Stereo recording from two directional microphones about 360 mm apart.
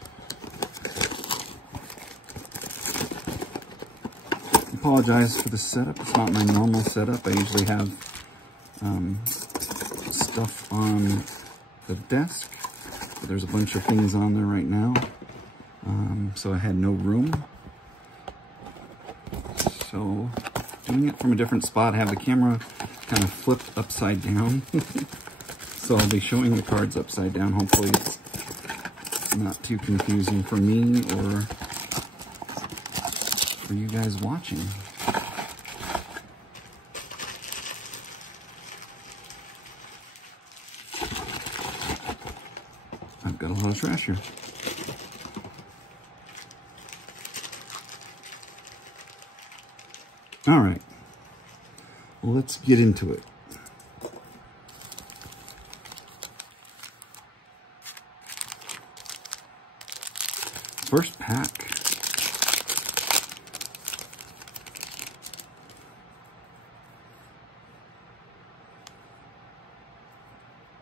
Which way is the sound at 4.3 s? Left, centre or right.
Centre.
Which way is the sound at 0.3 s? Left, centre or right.
Centre.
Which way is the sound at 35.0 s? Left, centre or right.
Centre.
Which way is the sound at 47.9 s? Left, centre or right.
Left.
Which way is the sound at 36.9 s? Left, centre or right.
Left.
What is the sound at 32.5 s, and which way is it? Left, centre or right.
Crumpling, centre.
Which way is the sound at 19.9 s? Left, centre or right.
Centre.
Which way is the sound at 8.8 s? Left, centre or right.
Centre.